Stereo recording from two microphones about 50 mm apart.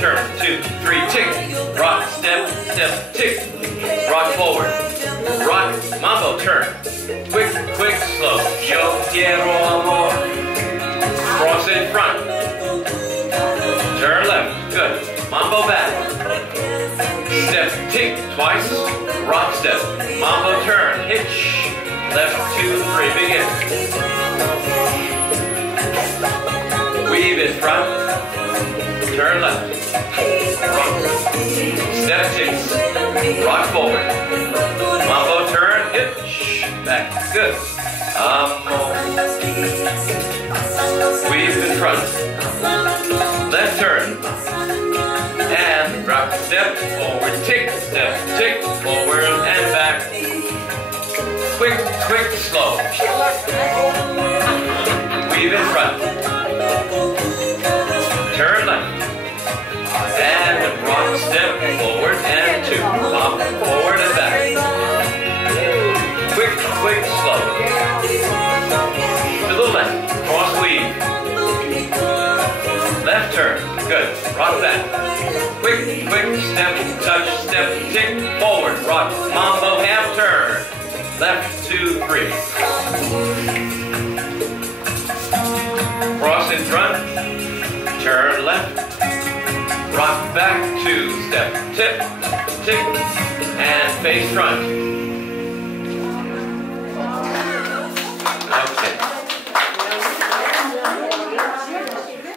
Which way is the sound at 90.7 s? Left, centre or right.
Right.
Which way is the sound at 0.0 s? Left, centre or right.
Right.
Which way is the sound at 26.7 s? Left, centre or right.
Right.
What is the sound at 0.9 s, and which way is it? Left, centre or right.
Speech, centre.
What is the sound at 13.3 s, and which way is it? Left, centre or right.
Music, right.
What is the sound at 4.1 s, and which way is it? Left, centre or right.
Speech, centre.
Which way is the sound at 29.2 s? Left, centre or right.
Centre.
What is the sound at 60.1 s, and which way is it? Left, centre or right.
Music, right.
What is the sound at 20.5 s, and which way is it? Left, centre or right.
Music, centre.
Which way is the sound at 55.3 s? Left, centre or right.
Right.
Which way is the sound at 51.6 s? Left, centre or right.
Right.